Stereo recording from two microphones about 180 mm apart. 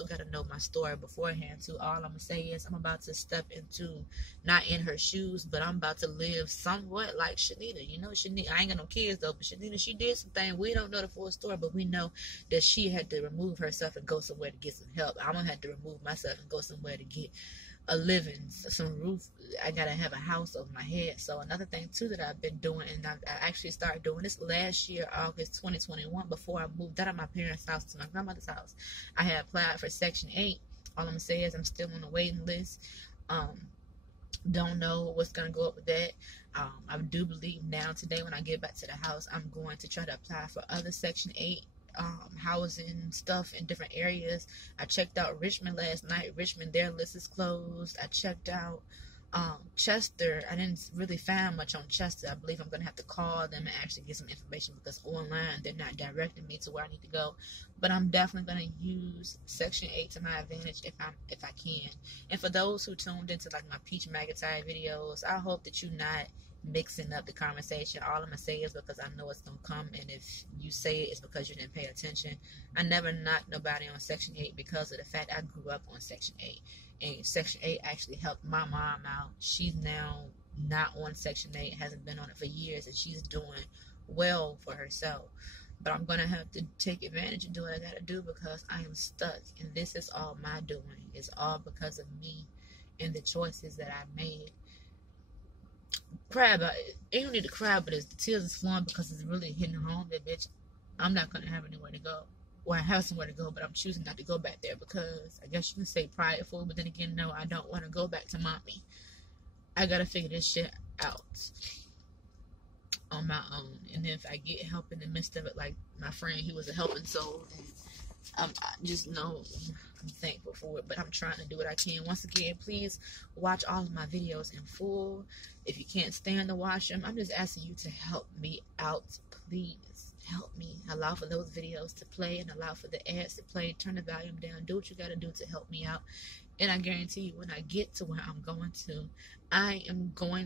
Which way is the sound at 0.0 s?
5° right (ahead or behind).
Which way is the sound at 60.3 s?
20° right (ahead or behind).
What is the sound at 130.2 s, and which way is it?
A woman's voice, 10° right (ahead or behind).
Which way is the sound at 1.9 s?
20° right (ahead or behind).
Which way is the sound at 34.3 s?
15° right (ahead or behind).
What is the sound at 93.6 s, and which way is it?
Speech, 15° right (ahead or behind).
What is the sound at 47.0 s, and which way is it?
Speech, 15° right (ahead or behind).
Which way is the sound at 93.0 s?
15° right (ahead or behind).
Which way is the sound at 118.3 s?
25° left (ahead or behind).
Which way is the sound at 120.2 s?
10° right (ahead or behind).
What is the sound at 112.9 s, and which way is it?
Speech, 10° right (ahead or behind).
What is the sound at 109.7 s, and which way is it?
Speech, 10° right (ahead or behind).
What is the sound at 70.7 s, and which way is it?
Speech, 15° right (ahead or behind).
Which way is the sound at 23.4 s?
15° right (ahead or behind).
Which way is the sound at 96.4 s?
10° right (ahead or behind).